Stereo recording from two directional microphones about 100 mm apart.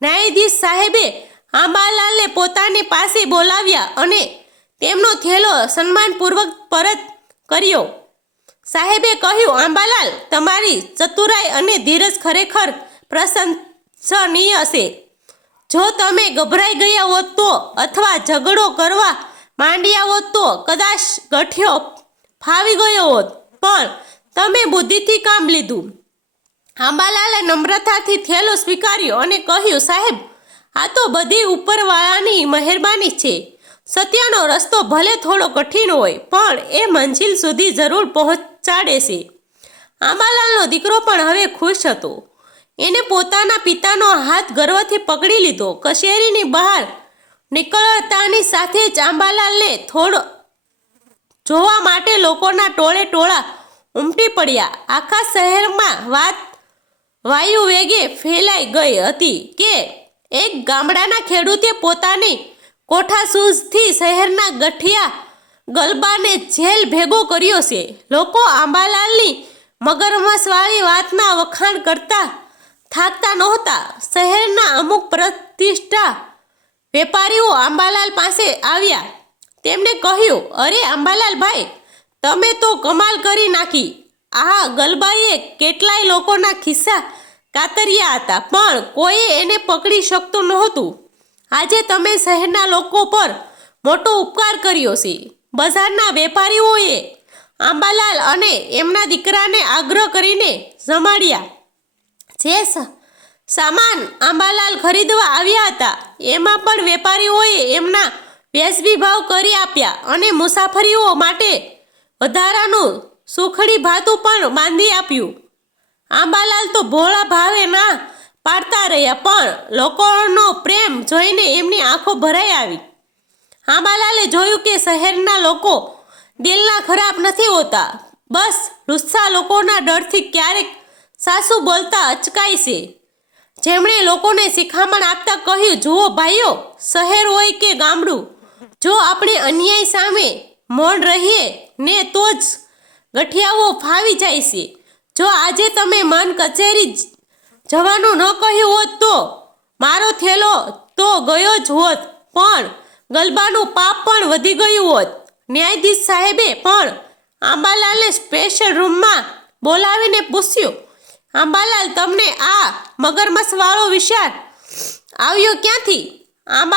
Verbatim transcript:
ન્યાયાધીશ સાહેબે આંબાલાલને પોતાની પાસે બોલાવ્યા અને તેમનો થેલો સન્માનપૂર્વક પરત કર્યો. સાહેબે કહ્યું, આંબાલાલ, તમારી ચતુરાઈ અને ધીરજ ખરેખર પ્રશંસનીય છે. જો તમે ગભરાઈ ગયા હોત તો અથવા ઝઘડો કરવા માંડ્યા હોત તો કદાચ ગઠિયો ફાવી ગયો હોત, પણ તમે બુદ્ધિથી કામ લીધું. આંબાલાલે નમ્રતાથી થેલો સ્વીકાર્યો અને કહ્યું, સાહેબ, આ તો બધી ઉપરવાળાની મહેરબાની છે. સત્યનો રસ્તો ભલે થોડો કઠિન હોય પણ એ મંજિલ સુધી જરૂર પહોંચાડે છે. આંબાલાલનો દીકરો પણ હવે ખુશ હતો. એને પોતાના પિતાનો હાથ ગર્વથી પકડી લીધો. કચેરીની બહાર નીકળતાની સાથે જ આંબાલાલને થોડો જોવા માટે લોકોના ટોળે ટોળા ઉમટી પડ્યા. આખા શહેરમાં વાત વાયુ વેગે ફેલાઈ ગઈ હતી કે એક ગામડાના ખેડૂતે પોતાની કોઠાસૂઝથી શહેરના ગઠિયા ગલબાને જેલ ભેગો કર્યો છે. લોકો આંબાલાલની મગરમચ્છવાળી વાતના વખાણ કરતા થાકતા નહોતા. શહેરના અમુક પ્રતિષ્ઠા વેપારીઓ આંબાલાલ પાસે આવ્યા. તેમણે કહ્યું, અરે આંબાલાલ ભાઈ, તમે તો કમાલ કરી નાખી. આ ગલબાઈએ કેટલાય લોકોના ખિસ્સા કાતર્યા હતા પણ કોઈ એને પકડી શકતું નહોતું. આજે તમે શહેરના લોકો પર મોટો ઉપકાર કર્યો છે. બજારના વેપારીઓએ આંબાલાલ અને એમના દીકરાને આગ્રહ કરીને જમાડ્યા. જે સામાન આંબાલાલ ખરીદવા આવ્યા હતા એમાં પણ વેપારીઓએ એમના વ્યાજબી ભાવ કરી આપ્યા અને મુસાફરીઓ માટે વધારાનું સુખડી ભાતું પણ બાંધી આપ્યું. આંબાલાલ તો ભોળા ભાવે ના પાડતા રહ્યા પણ લોકોનો પ્રેમ જોઈને એમની આંખો ભરાઈ આવી. આંબાલાલે જોયું કે શહેરના લોકો દિલના ખરાબ નથી હોતા, બસ લુસ્સા લોકોના ડરથી ક્યારેક સાસુ બોલતા અચકાય છે. જેમણે લોકોને શિખામણ આપતા કહ્યું, જુઓ ભાઈઓ, શહેર હોય કે ગામડું, જો આપણે અન્યાય સામે મૌન રહીએ ને તો જ ગઠિયાઓ ફાવી જાય છે. જો આજે તમે મન કચેરી જવાનું ન કહ્યું હોત તો મારો થેલો તો ગયો જ હોત, પણ ગલબાનું પાપ પણ વધી ગયું હોત. ન્યાયાધીશ સાહેબે પણ આંબાલાલને સ્પેશિયલ રૂમમાં બોલાવીને પૂછ્યું, આંબાલાલ, તમને આ મગરમચ્છવાળો વિચાર આવ્યો ક્યાંથી? આંબા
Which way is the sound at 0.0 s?
45° right (ahead or behind).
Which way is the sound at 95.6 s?
45° right (ahead or behind).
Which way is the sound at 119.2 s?
55° right (ahead or behind).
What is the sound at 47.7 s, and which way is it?
A woman's voice, 45° right (ahead or behind).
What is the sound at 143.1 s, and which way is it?
A woman's voice, 50° right (ahead or behind).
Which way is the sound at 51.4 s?
45° right (ahead or behind).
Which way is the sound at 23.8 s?
45° right (ahead or behind).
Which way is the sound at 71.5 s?
45° right (ahead or behind).